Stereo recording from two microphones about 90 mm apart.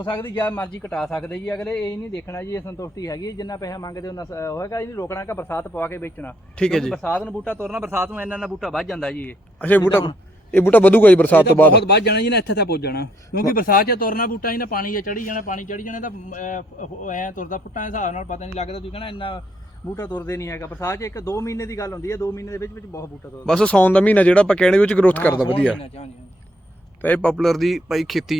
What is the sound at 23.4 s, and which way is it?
Speech, 10° left (ahead or behind).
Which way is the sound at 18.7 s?
90° left.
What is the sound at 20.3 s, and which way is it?
A man's voice, 35° left (ahead or behind).